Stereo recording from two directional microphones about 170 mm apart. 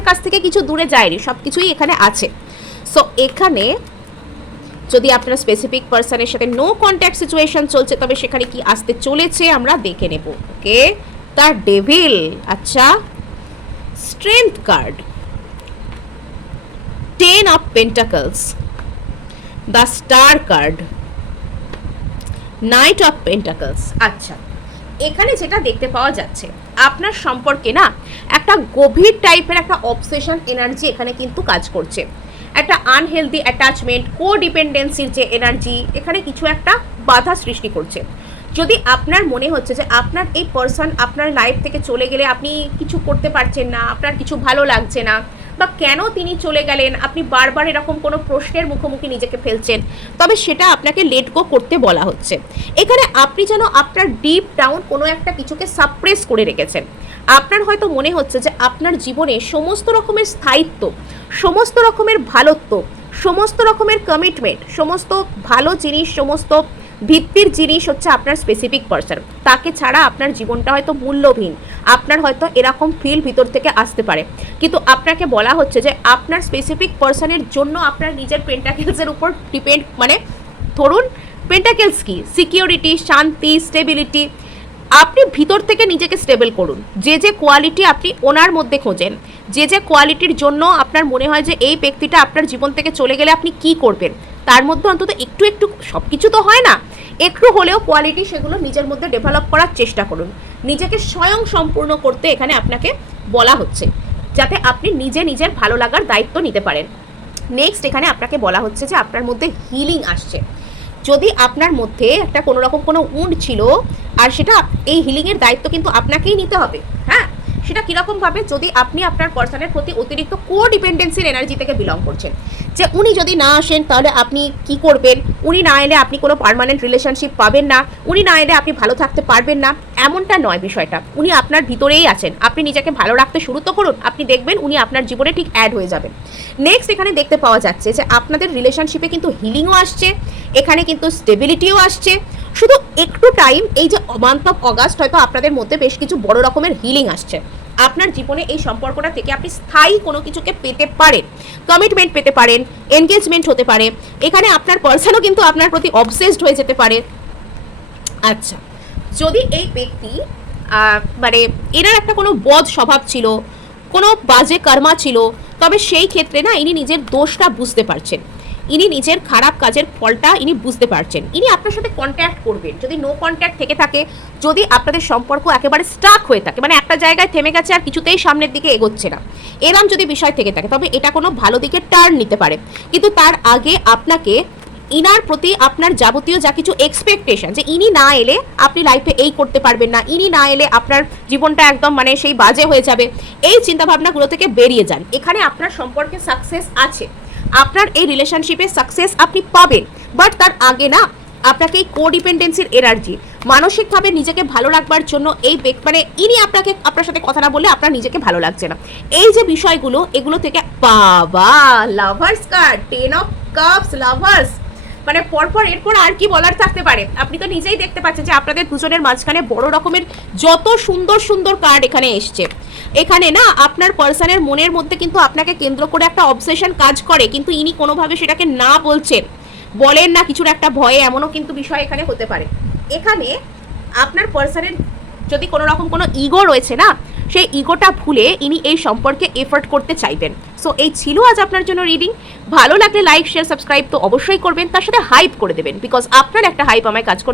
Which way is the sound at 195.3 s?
5° left (ahead or behind).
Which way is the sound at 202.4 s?
15° left (ahead or behind).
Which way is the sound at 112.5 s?
50° right (ahead or behind).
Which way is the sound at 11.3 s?
30° left (ahead or behind).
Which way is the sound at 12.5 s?
30° left (ahead or behind).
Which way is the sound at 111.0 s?
40° right (ahead or behind).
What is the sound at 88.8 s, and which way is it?
A woman's voice, 5° right (ahead or behind).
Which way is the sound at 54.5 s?
15° right (ahead or behind).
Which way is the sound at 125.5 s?
15° right (ahead or behind).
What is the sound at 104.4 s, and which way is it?
A woman's voice, 10° right (ahead or behind).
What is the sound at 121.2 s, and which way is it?
A woman's voice, centre (ahead or behind).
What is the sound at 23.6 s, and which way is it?
A woman's voice, 15° left (ahead or behind).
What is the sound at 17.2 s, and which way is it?
A woman's voice, 40° left (ahead or behind).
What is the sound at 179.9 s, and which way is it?
A woman's voice, 35° left (ahead or behind).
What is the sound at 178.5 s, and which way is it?
A woman's voice, 15° left (ahead or behind).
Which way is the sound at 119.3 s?
5° right (ahead or behind).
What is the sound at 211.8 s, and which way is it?
A woman's voice, 10° right (ahead or behind).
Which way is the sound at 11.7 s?
10° left (ahead or behind).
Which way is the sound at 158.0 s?
35° left (ahead or behind).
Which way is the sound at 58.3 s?
15° left (ahead or behind).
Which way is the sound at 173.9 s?
20° left (ahead or behind).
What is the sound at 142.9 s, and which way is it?
Speech, 10° right (ahead or behind).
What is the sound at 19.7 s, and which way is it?
A woman's voice, 50° left (ahead or behind).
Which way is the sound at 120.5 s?
25° left (ahead or behind).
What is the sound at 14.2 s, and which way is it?
A woman's voice, 40° left (ahead or behind).